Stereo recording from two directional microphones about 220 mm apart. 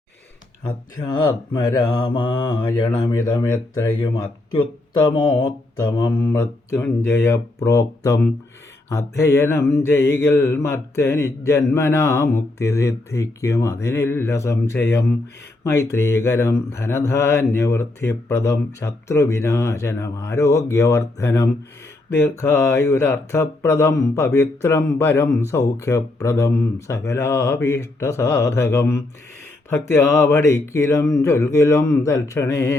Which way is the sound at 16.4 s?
10° left (ahead or behind).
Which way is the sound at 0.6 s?
15° left (ahead or behind).